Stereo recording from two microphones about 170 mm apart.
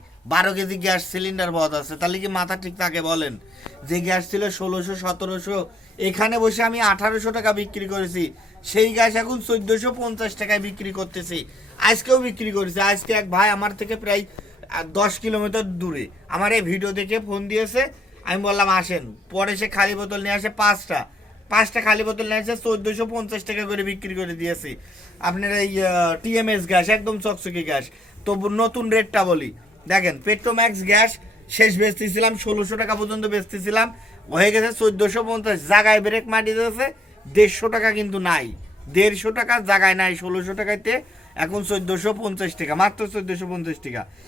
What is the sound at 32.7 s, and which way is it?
A man's voice, 10° right (ahead or behind).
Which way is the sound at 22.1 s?
5° left (ahead or behind).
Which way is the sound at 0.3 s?
Centre (ahead or behind).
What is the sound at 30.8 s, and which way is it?
Speech, 90° right.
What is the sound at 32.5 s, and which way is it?
Speech, 30° right (ahead or behind).